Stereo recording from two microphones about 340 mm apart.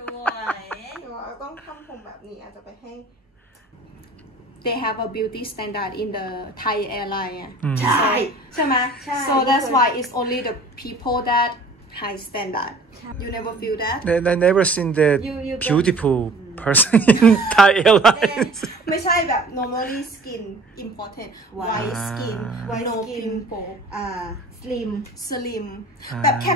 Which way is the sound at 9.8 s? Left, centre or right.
Left.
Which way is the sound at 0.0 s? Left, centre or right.
Centre.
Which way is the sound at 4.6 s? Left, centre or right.
Left.